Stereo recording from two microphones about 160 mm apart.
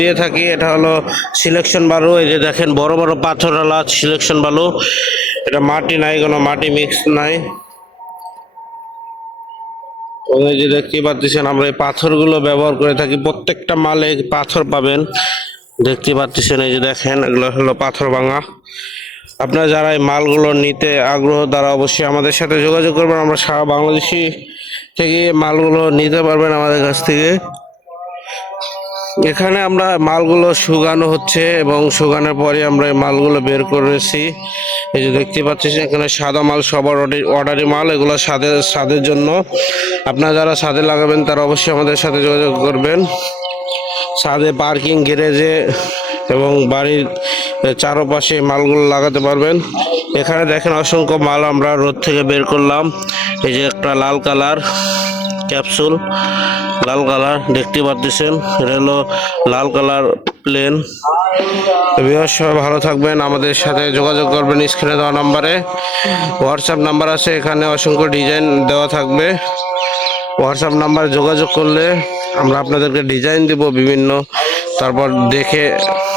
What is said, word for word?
দিয়ে থাকি। এটা হলো সিলেকশন বালু, এই যে দেখেন বড় বড় পাথরওয়ালা সিলেকশন বালু, এটা মাটি নাই, কোনো মাটি মিক্স নাই। এই যে দেখতে পাচ্ছেন আমরা এই পাথরগুলো ব্যবহার করে থাকি, প্রত্যেকটা মালে পাথর পাবেন দেখতে পাচ্ছেন। এই যে দেখেন এগুলো হলো পাথর ভাঙা। আপনারা যারা এই মালগুলো নিতে আগ্রহ তারা অবশ্যই আমাদের সাথে যোগাযোগ করবেন, আমরা সারা বাংলাদেশি থেকে মালগুলো নিতে পারবেন আমাদের কাছ থেকে। এখানে আমরা মালগুলো শুকানো হচ্ছে এবং শুকানোর পরে আমরা এই মালগুলো বের করেছি। এই যে দেখতে পাচ্ছেন এখানে সাদা মাল, সবার অর্ডারি মাল, এগুলো স্বাদের স্বাদের জন্য। আপনারা যারা স্বাদে লাগাবেন তারা অবশ্যই আমাদের সাথে যোগাযোগ করবেন। ছাদে, পার্কিং, গ্যারেজে এবং বাড়ির চারপাশে মালগুলো লাগাতে পারবেন। এখানে দেখেন অসংখ্য মাল আমরা রোদ থেকে বের করলাম। এই যে একটা লাল কালার ক্যাপসুল, লাল কালার দেখতে পাচ্ছেন, এটা হলো লাল কালার প্লেন। ভিউয়ার্স সবাই ভালো থাকবেন, আমাদের সাথে যোগাযোগ করবেন স্ক্রিনে দেওয়া নাম্বারে। হোয়াটসঅ্যাপ নাম্বার আছে, এখানে অসংখ্য ডিজাইন দেওয়া থাকবে। হোয়াটসঅ্যাপ নাম্বারে যোগাযোগ করলে আমরা আপনাদেরকে ডিজাইন দেব বিভিন্ন, তারপর দেখে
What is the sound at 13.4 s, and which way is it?
A man's voice, 35° left (ahead or behind).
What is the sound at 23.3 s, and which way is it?
A man's voice, 30° left (ahead or behind).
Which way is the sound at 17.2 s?
5° left (ahead or behind).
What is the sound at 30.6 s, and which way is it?
A man's voice, 10° left (ahead or behind).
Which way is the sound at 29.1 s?
15° left (ahead or behind).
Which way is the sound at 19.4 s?
Centre (ahead or behind).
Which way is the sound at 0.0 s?
5° left (ahead or behind).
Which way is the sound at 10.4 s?
30° left (ahead or behind).